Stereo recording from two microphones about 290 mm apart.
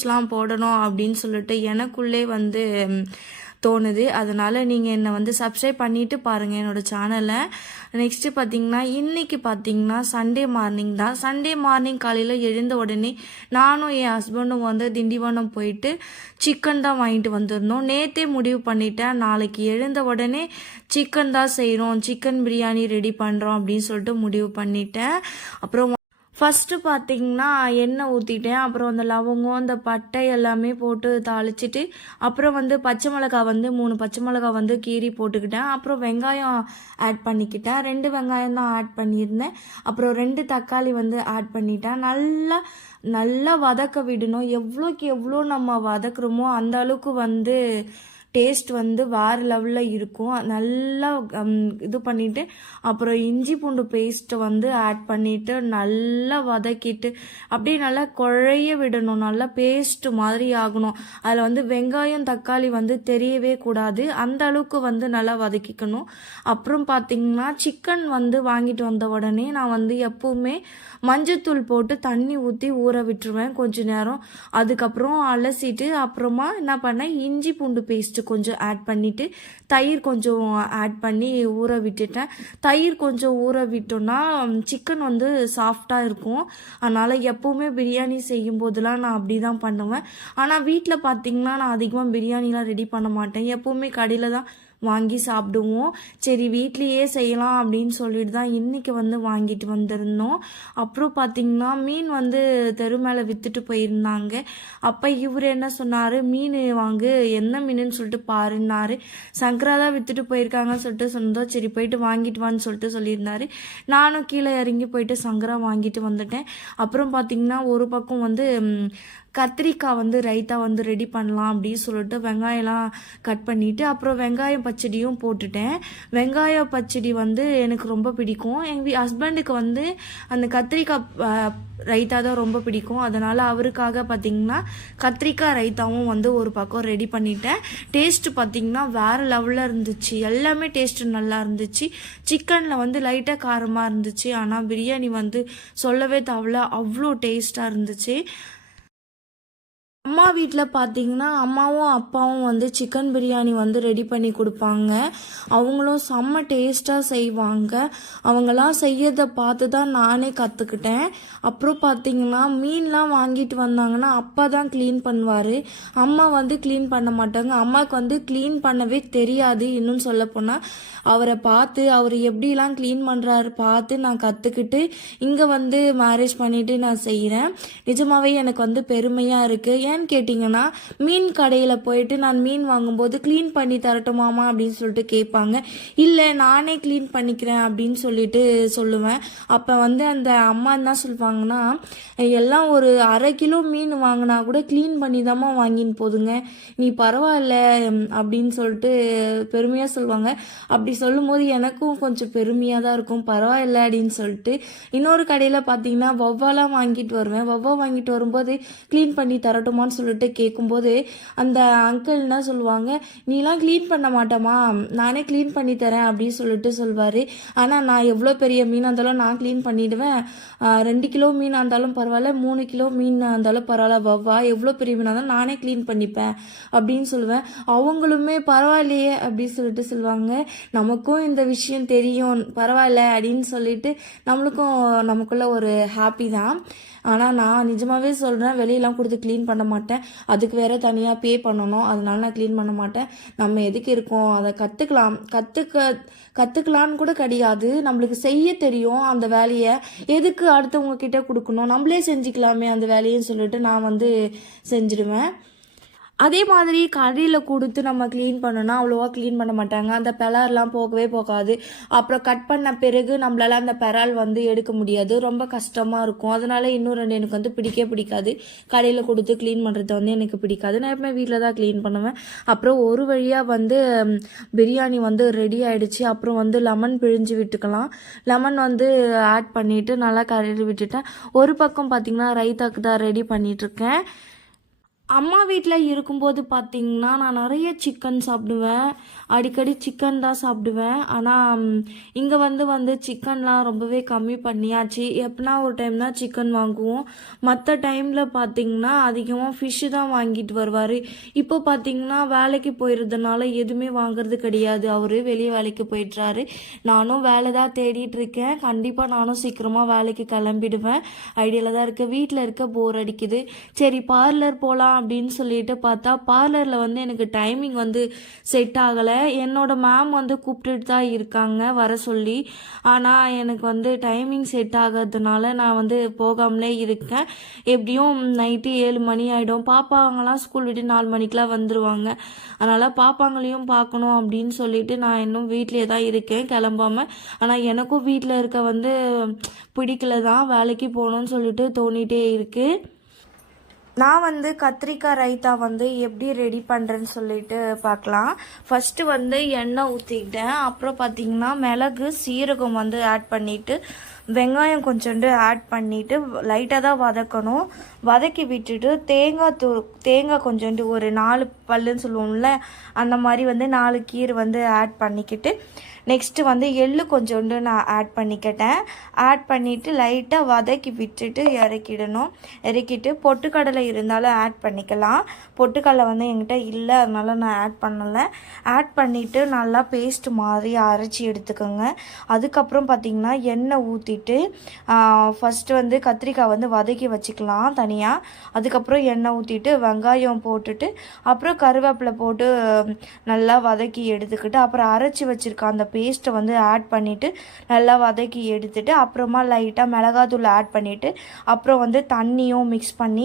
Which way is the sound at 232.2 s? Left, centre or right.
Right.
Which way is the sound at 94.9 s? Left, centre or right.
Centre.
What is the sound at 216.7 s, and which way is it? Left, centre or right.
Speech, right.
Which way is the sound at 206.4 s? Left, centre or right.
Centre.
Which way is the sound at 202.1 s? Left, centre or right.
Centre.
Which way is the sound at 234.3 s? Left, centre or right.
Right.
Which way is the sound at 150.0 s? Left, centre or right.
Centre.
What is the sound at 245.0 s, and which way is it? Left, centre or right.
A woman's voice, right.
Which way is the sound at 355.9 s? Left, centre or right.
Centre.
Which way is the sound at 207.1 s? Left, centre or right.
Right.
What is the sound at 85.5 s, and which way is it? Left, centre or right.
A woman's voice, centre.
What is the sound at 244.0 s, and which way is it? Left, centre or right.
A woman's voice, right.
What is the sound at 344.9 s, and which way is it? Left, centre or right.
A woman's voice, centre.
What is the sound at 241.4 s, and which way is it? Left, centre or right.
A woman's voice, right.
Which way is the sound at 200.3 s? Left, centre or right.
Centre.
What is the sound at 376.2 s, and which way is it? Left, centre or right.
A woman's voice, centre.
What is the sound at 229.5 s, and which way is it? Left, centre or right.
Speech, right.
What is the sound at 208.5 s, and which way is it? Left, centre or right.
Speech, centre.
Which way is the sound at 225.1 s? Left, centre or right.
Right.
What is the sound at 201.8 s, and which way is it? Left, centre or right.
Speech, right.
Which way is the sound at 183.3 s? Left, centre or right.
Centre.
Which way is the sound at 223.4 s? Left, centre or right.
Centre.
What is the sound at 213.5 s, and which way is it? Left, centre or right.
Speech, centre.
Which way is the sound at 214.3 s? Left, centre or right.
Right.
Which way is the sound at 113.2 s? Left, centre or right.
Centre.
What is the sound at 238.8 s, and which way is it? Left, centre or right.
A woman's voice, right.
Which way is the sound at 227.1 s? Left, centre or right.
Right.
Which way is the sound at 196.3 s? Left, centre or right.
Centre.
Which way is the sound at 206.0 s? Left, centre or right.
Right.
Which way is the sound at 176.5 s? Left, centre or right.
Centre.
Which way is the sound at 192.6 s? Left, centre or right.
Right.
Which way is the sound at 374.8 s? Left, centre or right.
Right.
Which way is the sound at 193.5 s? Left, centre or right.
Right.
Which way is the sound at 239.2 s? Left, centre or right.
Centre.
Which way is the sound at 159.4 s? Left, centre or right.
Centre.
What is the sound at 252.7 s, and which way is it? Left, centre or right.
A woman's voice, centre.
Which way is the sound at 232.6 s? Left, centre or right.
Centre.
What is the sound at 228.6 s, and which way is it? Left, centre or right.
Speech, centre.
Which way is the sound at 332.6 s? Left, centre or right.
Right.